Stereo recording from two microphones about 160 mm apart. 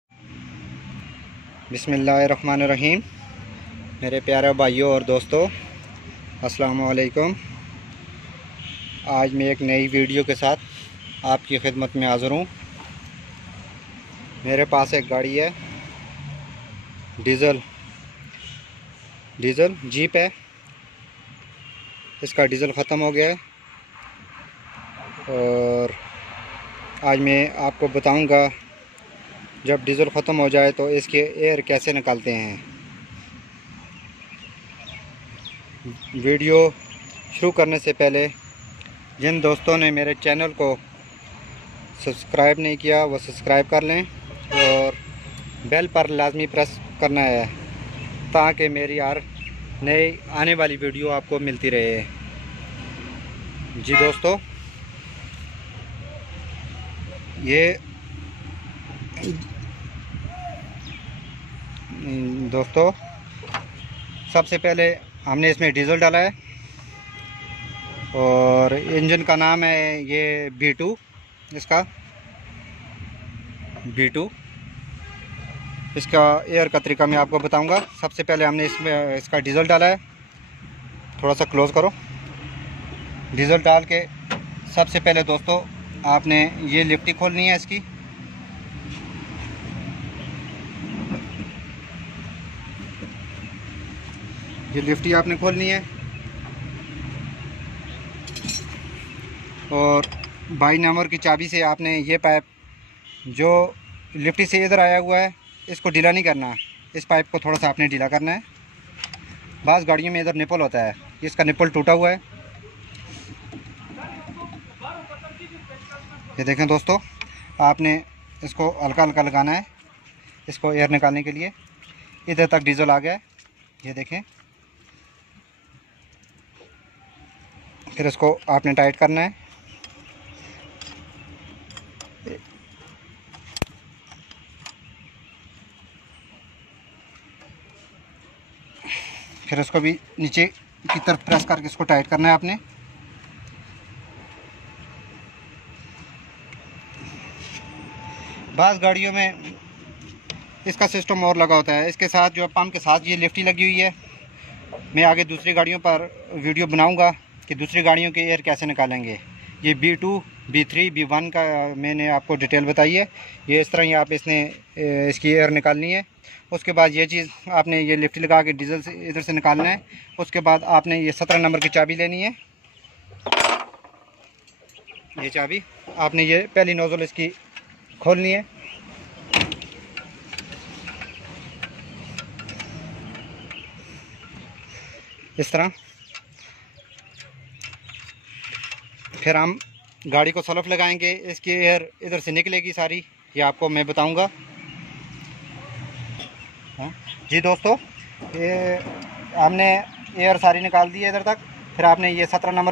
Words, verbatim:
बिस्मिल्लाहिर्रहमानिर्रहीम। मेरे प्यारे भाइयों और दोस्तों, अस्सलामु अलैकुम। आज मैं एक नई वीडियो के साथ आपकी खिदमत में हाज़िर हूँ। मेरे पास एक गाड़ी है, डीज़ल डीज़ल जीप है। इसका डीज़ल ख़त्म हो गया है और आज मैं आपको बताऊंगा जब डीज़ल ख़त्म हो जाए तो इसके एयर कैसे निकालते हैं। वीडियो शुरू करने से पहले जिन दोस्तों ने मेरे चैनल को सब्सक्राइब नहीं किया वो सब्सक्राइब कर लें और बेल पर लाजमी प्रेस करना है ताकि मेरी हर नई आने वाली वीडियो आपको मिलती रहे। जी दोस्तों, ये दोस्तों सबसे पहले हमने इसमें डीज़ल डाला है और इंजन का नाम है ये बी टू, इसका बी टू। इसका एयर का तरीका मैं आपको बताऊंगा। सबसे पहले हमने इसमें इसका डीज़ल डाला है। थोड़ा सा क्लोज़ करो। डीज़ल डाल के सबसे पहले दोस्तों आपने ये लिफ्टी खोलनी है इसकी। ये लिफ्टी आपने खोलनी है और बाई नंबर की चाबी से आपने ये पाइप जो लिफ्टी से इधर आया हुआ है इसको ढीला नहीं करना। इस पाइप को थोड़ा सा आपने ढीला करना है। बाज़ गाड़ियों में इधर निपल होता है, इसका निपल टूटा हुआ है। ये देखें दोस्तों, आपने इसको हल्का हल्का लगाना है इसको एयर निकालने के लिए। इधर तक डीज़ल आ गया है, ये देखें। फिर इसको आपने टाइट करना है। फिर इसको भी नीचे की तरफ प्रेस करके इसको टाइट करना है आपने। बाज़ गाड़ियों में इसका सिस्टम और लगा होता है। इसके साथ जो पंप के साथ ये लिफ्टी लगी हुई है। मैं आगे दूसरी गाड़ियों पर वीडियो बनाऊंगा कि दूसरी गाड़ियों के एयर कैसे निकालेंगे। ये B to, B three, B one का मैंने आपको डिटेल बताई है। ये इस तरह ही आप इसने इसकी एयर निकालनी है। उसके बाद ये चीज़ आपने ये लिफ्ट लगा के डीज़ल से इधर से निकालना है। उसके बाद आपने ये सत्रह नंबर की चाबी लेनी है। ये चाबी आपने ये पहली नोज़ल इसकी खोलनी है। इस तरह फिर हम गाड़ी को सलफ लगाएंगे। इसकी एयर इधर से निकलेगी सारी, ये आपको मैं बताऊंगा। जी दोस्तों, ये हमने एयर सारी निकाल दी है इधर तक। फिर आपने ये सत्रह नंबर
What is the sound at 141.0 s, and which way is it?
Speech, 90° right.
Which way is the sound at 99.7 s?
60° right (ahead or behind).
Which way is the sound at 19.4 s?
55° right (ahead or behind).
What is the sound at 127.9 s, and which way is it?
Speech, 90° right.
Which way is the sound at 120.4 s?
90° right.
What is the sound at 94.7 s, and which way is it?
Speech, 70° right (ahead or behind).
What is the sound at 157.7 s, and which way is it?
Speech, 60° right (ahead or behind).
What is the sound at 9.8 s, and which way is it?
Speech, 45° right (ahead or behind).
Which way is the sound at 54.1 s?
40° right (ahead or behind).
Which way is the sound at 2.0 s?
55° right (ahead or behind).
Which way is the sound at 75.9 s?
60° right (ahead or behind).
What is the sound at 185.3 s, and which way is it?
Speech, 80° right.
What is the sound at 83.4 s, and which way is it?
Speech, 90° right.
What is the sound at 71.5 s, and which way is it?
Speech, 75° right (ahead or behind).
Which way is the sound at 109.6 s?
80° right.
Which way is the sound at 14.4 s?
40° right (ahead or behind).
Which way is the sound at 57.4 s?
80° right.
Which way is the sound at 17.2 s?
55° right (ahead or behind).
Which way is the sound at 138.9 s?
85° right.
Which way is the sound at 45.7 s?
45° right (ahead or behind).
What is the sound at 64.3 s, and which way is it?
Speech, 90° right.